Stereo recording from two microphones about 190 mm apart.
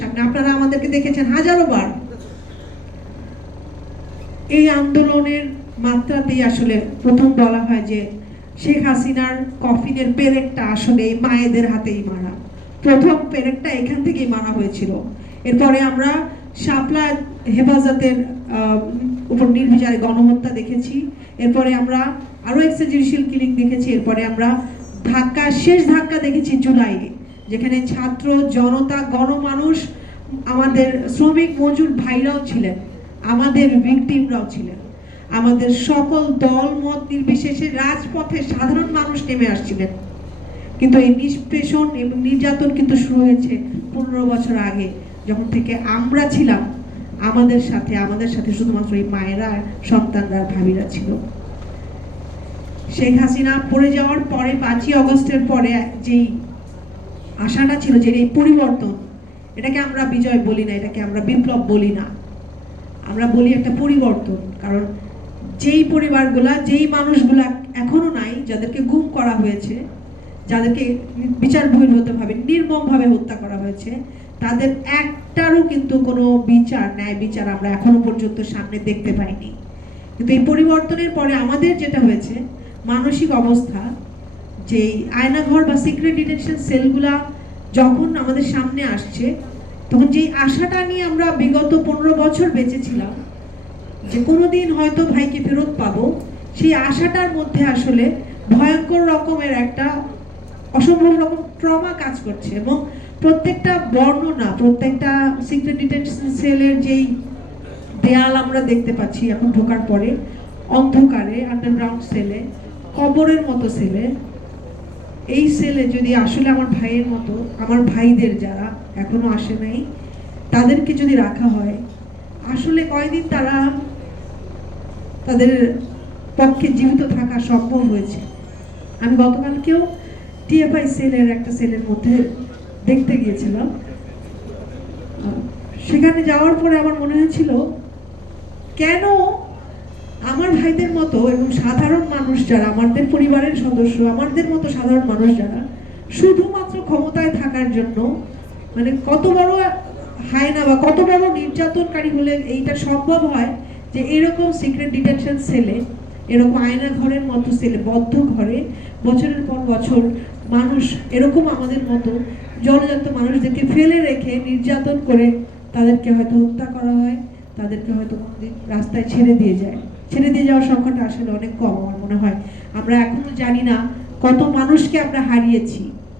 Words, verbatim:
আপনারা আমাদেরকে দেখেছেন হাজারো বার। এই আন্দোলনের মাত্রাতেই আসলে প্রথম বলা হয় যে শেখ হাসিনার কফিনের পেরেকটা আসলে মায়েদের হাতেই মারা, প্রথম পেরেকটা এখান থেকেই মারা হয়েছিল। এরপরে আমরা শাপলা হেফাজতের উপর নির্বিচারে গণহত্যা দেখেছি, এরপরে আমরা আরও এক্সট্রাজুডিশিয়াল কিলিং দেখেছি, এরপরে আমরা ধাক্কা শেষ ধাক্কা দেখেছি জুলাইয়ে, যেখানে ছাত্র জনতা গণমানুষ আমাদের শ্রমিক মজুর ভাইরাও ছিলেন, আমাদের ভিকটিমরাও ছিলেন, আমাদের সকল দল মত নির্বিশেষে রাজপথে সাধারণ মানুষ নেমে আসছিলেন। কিন্তু এই নিষ্পেষণ এবং নির্যাতন কিন্তু শুরু হয়েছে পনেরো বছর আগে, যখন থেকে আমরা ছিলাম, আমাদের সাথে আমাদের সাথে শুধুমাত্র এই মায়েরা, সন্তানরা, ভাবিরা ছিল। শেখ হাসিনা পড়ে যাওয়ার পরে পাঁচই অগস্টের পরে যেই আশাটা ছিল যে এই পরিবর্তন, এটাকে আমরা বিজয় বলি না, এটাকে আমরা বিপ্লব বলি না, আমরা বলি একটা পরিবর্তন। কারণ যেই পরিবারগুলা, যেই মানুষগুলা এখনো নাই, যাদেরকে গুম করা হয়েছে, যাদেরকে বিচার বহির্ভূতভাবে নির্মমভাবে হত্যা করা হয়েছে, তাদের একটারও কিন্তু কোনো বিচার, ন্যায় বিচার আমরা এখনো পর্যন্ত সামনে দেখতে পাইনি। কিন্তু এই পরিবর্তনের পরে আমাদের যেটা হয়েছে মানসিক অবস্থা, যে আয়নাঘর বা সিক্রেট ডিটেনশন সেলগুলা যখন আমাদের সামনে আসছে, তখন যেই আশাটা নিয়ে আমরা বিগত পনেরো বছর বেঁচেছিলাম যে কোনোদিন হয়তো ভাইকে ফেরত পাবো, সেই আশাটার মধ্যে আসলে ভয়ঙ্কর রকমের একটা অসম্ভব রকম ট্রমা কাজ করছে। এবং প্রত্যেকটা বর্ণনা, প্রত্যেকটা সিক্রেট ডিটেনশন সেলের যেই দেয়াল আমরা দেখতে পাচ্ছি এখন ঢোকার পরে, অন্ধকারে আন্ডারগ্রাউন্ড সেলে, কবরের মতো সেলে, এই সেলে যদি আসলে আমার ভাইয়ের মতো, আমার ভাইদের যারা এখনো আসে নাই, তাদেরকে যদি রাখা হয়, আসলে কয়দিন তারা তাদের পক্ষে জীবিত থাকা সম্ভব হয়েছে। আমি গতকালকেও টিএফআই সেলের একটা সেলের মধ্যে দেখতে গিয়েছিলাম, সেখানে যাওয়ার পরে আমার মনে হয়েছিল কেন আমার ভাইদের মতো এবং সাধারণ মানুষ যারা, আমাদের পরিবারের সদস্য, আমাদের মতো সাধারণ মানুষ যারা শুধুমাত্র ক্ষমতায় থাকার জন্য, মানে কত বড় হায়না বা কত বড় নির্যাতনকারী হলে এইটা সম্ভব হয় যে এরকম সিক্রেট ডিটেনশন সেলে, এরকম আয়না ঘরের মতো সেলে, বদ্ধ ঘরে বছরের পর বছর মানুষ এরকম আমাদের মতো জনজাত মানুষদেরকে ফেলে রেখে নির্যাতন করে তাদেরকে হয়তো হত্যা করা হয়, তাদেরকে হয়তো কোনোদিন রাস্তায় ছেড়ে দিয়ে যায়। ছেড়ে দিয়ে যাওয়ার সংখ্যাটা আসলে অনেক কম আমার মনে হয়। আমরা এখনো জানি না কত মানুষকে আমরা হারিয়েছি।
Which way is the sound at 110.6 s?
50° left (ahead or behind).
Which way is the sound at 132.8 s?
50° left (ahead or behind).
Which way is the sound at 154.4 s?
40° left (ahead or behind).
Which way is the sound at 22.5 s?
50° left (ahead or behind).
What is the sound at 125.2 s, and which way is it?
A woman's voice, 50° left (ahead or behind).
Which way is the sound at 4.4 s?
50° left (ahead or behind).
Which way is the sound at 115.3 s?
45° left (ahead or behind).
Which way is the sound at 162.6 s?
45° left (ahead or behind).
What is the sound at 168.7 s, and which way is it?
A man's voice, 45° left (ahead or behind).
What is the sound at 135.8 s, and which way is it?
A woman's voice, 45° left (ahead or behind).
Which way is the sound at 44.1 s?
50° left (ahead or behind).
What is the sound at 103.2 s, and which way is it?
Speech, 50° left (ahead or behind).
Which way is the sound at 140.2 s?
45° left (ahead or behind).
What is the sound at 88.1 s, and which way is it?
Speech, 50° left (ahead or behind).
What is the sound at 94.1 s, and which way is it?
Speech, 50° left (ahead or behind).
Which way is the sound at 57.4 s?
50° left (ahead or behind).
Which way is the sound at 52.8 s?
50° left (ahead or behind).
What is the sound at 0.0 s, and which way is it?
A woman's voice, 50° left (ahead or behind).